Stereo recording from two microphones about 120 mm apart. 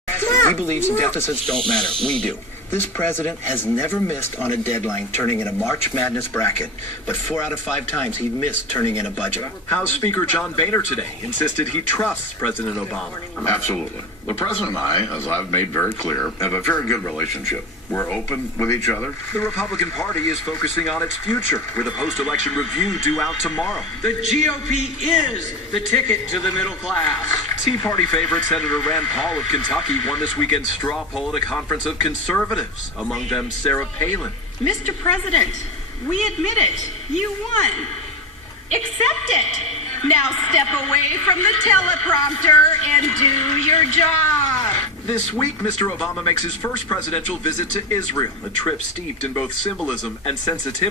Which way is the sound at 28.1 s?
5° left (ahead or behind).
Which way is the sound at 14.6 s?
30° left (ahead or behind).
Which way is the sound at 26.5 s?
5° right (ahead or behind).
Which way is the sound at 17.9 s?
15° left (ahead or behind).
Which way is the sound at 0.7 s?
20° left (ahead or behind).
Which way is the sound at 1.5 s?
5° left (ahead or behind).